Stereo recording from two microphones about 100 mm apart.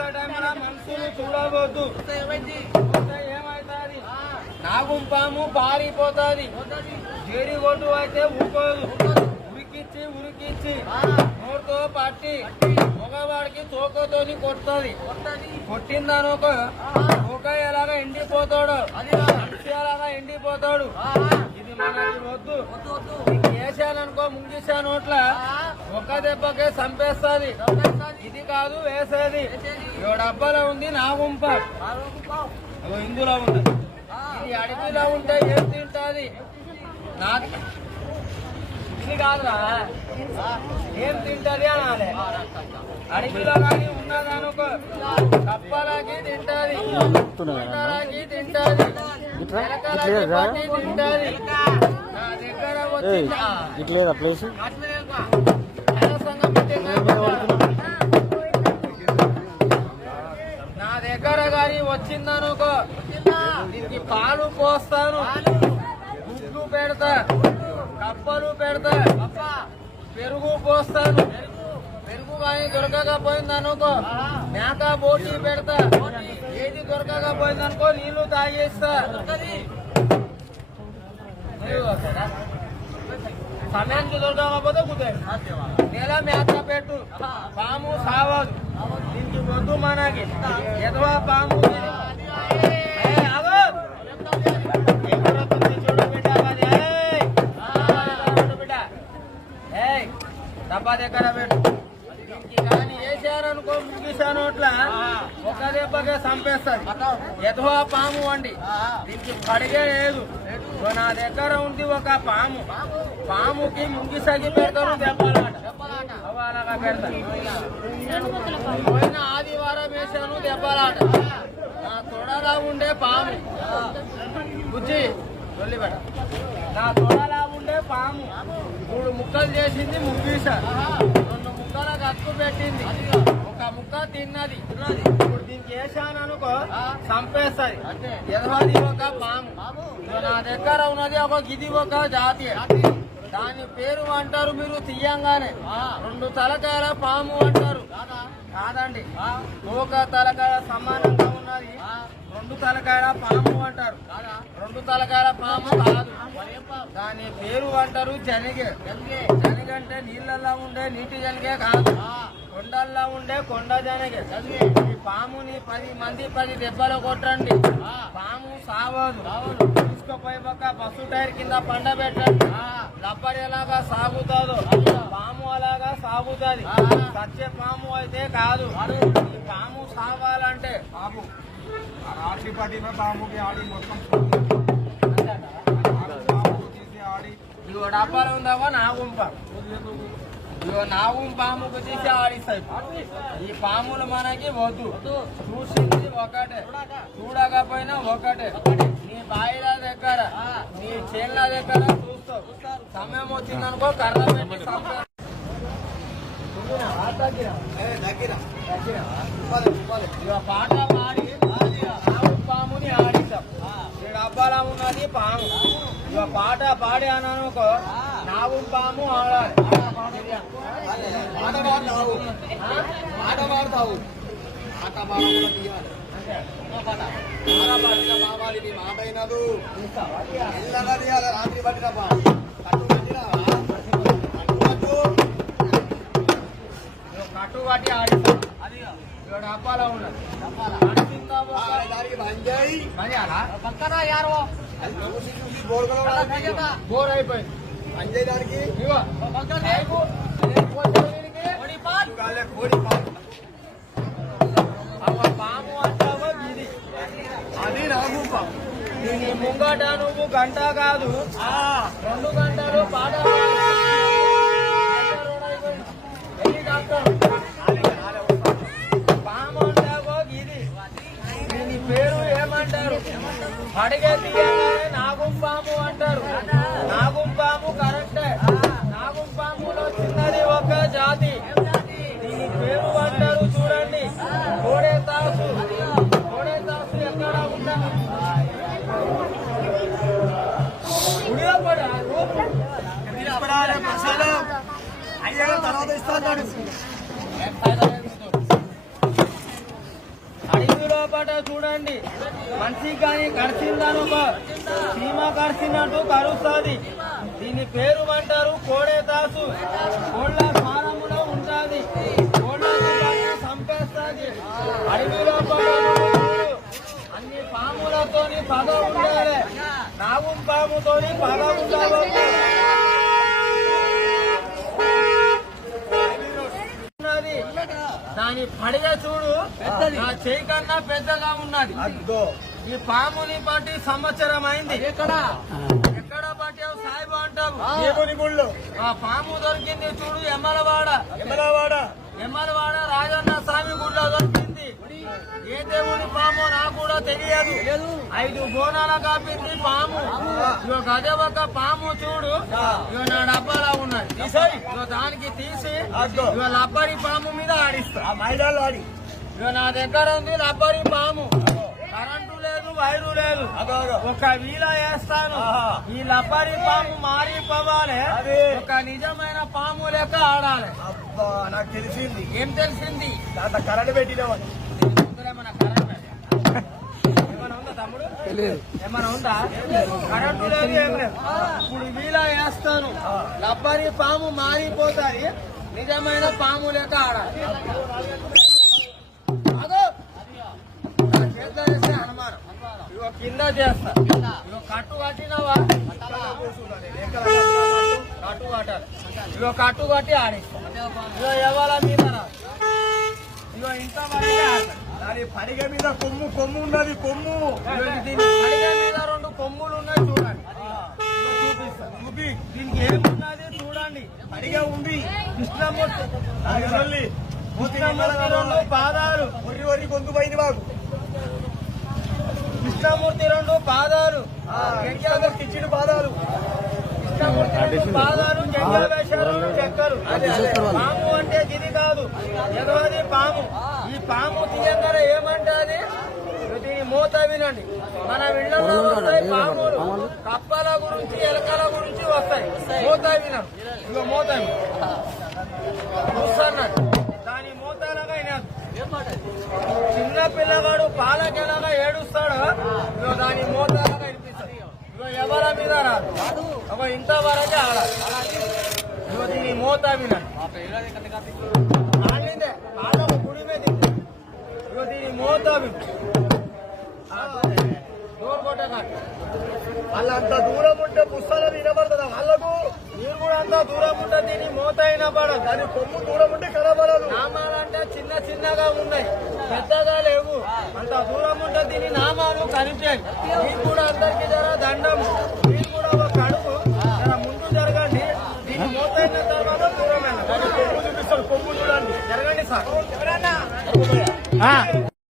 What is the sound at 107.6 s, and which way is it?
Speech, 5° left (ahead or behind).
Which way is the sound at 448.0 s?
15° left (ahead or behind).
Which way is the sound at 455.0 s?
20° left (ahead or behind).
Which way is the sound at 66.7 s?
5° right (ahead or behind).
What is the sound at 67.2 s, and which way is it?
Speech, 5° left (ahead or behind).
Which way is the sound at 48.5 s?
Centre (ahead or behind).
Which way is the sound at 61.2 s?
Centre (ahead or behind).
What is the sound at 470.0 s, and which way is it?
A man's voice, 15° left (ahead or behind).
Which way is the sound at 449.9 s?
20° left (ahead or behind).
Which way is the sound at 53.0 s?
40° left (ahead or behind).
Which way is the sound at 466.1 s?
45° right (ahead or behind).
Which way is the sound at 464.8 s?
20° left (ahead or behind).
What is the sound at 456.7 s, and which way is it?
Speech, 20° left (ahead or behind).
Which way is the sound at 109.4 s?
Centre (ahead or behind).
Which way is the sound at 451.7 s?
15° left (ahead or behind).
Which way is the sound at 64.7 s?
5° right (ahead or behind).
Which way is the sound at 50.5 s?
5° left (ahead or behind).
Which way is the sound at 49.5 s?
35° left (ahead or behind).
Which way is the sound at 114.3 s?
10° left (ahead or behind).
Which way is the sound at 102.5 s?
5° left (ahead or behind).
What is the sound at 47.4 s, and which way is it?
Speech, 30° left (ahead or behind).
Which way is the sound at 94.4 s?
5° left (ahead or behind).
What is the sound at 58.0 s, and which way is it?
Music, 5° left (ahead or behind).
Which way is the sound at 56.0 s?
5° left (ahead or behind).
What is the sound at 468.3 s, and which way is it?
A man's voice, 20° left (ahead or behind).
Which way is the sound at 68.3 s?
5° right (ahead or behind).